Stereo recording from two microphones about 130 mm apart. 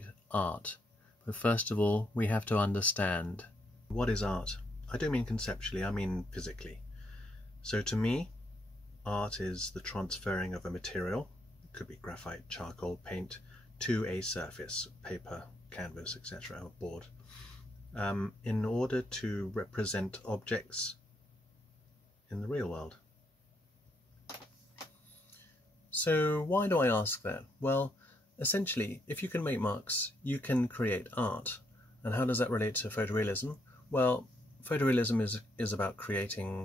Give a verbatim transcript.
art. But first of all, we have to understand what is art. I don't mean conceptually, I mean physically. So to me, art is the transferring of a material, it could be graphite, charcoal, paint, to a surface, paper, canvas, et cetera, or board, um, in order to represent objects in the real world. So why do I ask that? Well, essentially, if you can make marks, you can create art. And how does that relate to photorealism? Well, photorealism is, is about creating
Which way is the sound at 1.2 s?
10° left (ahead or behind).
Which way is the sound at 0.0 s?
10° left (ahead or behind).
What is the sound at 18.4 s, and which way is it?
Speech, 5° left (ahead or behind).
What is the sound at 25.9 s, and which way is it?
Speech, 15° left (ahead or behind).